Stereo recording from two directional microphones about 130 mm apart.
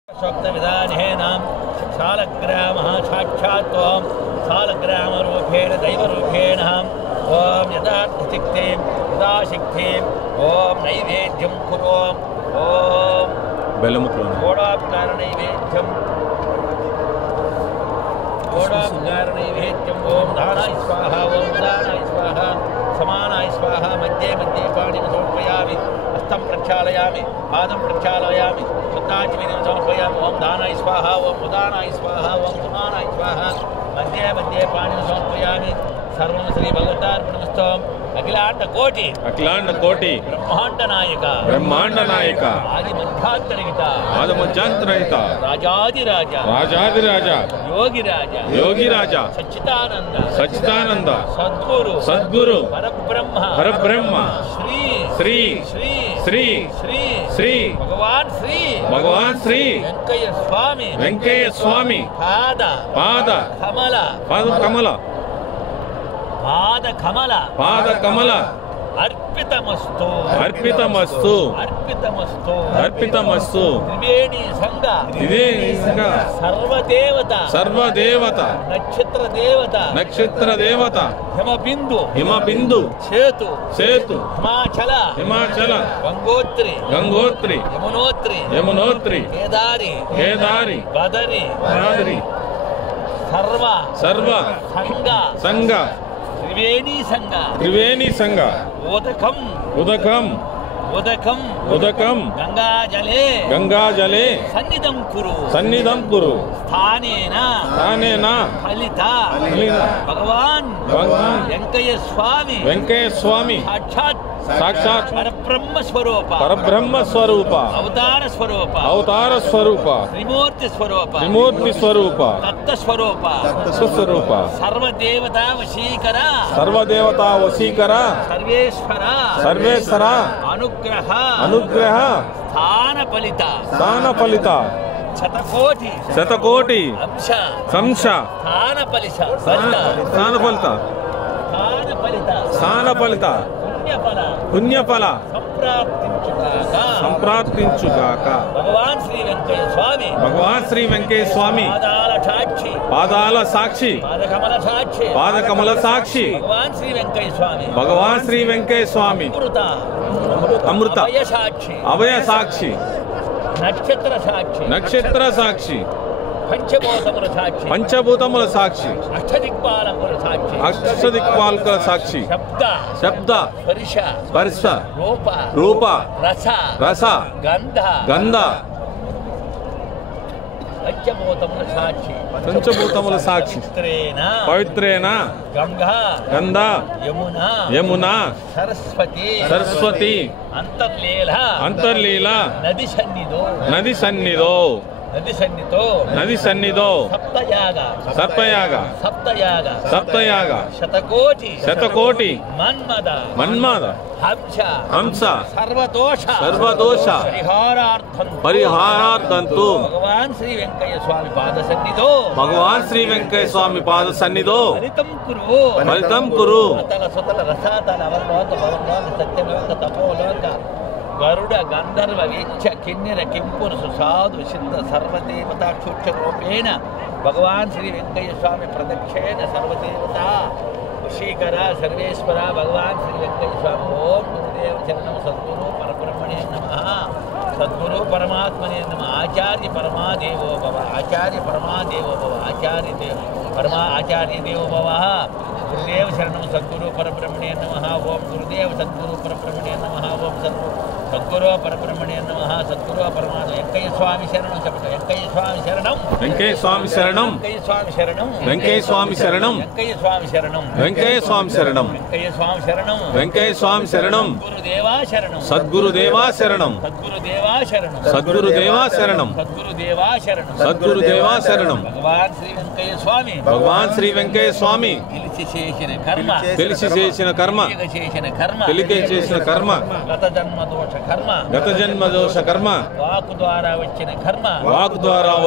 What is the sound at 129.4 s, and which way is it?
Speech, 20° left (ahead or behind).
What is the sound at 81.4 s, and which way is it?
Speech, 40° left (ahead or behind).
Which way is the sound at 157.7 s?
15° left (ahead or behind).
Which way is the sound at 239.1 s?
40° left (ahead or behind).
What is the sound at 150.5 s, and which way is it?
A man's voice, 40° left (ahead or behind).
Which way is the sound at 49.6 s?
40° left (ahead or behind).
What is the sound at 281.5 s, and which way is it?
Speech, 25° left (ahead or behind).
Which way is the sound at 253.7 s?
35° left (ahead or behind).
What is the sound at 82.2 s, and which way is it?
A man's voice, 20° left (ahead or behind).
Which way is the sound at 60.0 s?
40° left (ahead or behind).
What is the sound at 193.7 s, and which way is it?
A man's voice, 10° left (ahead or behind).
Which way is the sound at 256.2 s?
15° left (ahead or behind).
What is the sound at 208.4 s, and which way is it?
A man's voice, 15° left (ahead or behind).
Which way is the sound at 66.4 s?
30° left (ahead or behind).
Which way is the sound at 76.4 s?
35° left (ahead or behind).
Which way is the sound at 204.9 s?
20° left (ahead or behind).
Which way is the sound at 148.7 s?
50° left (ahead or behind).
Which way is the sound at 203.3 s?
20° left (ahead or behind).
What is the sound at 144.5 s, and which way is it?
A man's voice, 25° left (ahead or behind).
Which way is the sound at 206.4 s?
20° left (ahead or behind).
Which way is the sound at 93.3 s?
40° left (ahead or behind).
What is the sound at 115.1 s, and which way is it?
Speech, 40° left (ahead or behind).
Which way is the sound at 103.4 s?
25° left (ahead or behind).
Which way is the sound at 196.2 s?
10° left (ahead or behind).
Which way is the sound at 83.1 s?
60° left (ahead or behind).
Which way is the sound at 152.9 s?
20° left (ahead or behind).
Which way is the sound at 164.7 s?
50° left (ahead or behind).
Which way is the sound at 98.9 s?
45° left (ahead or behind).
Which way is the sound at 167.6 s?
15° left (ahead or behind).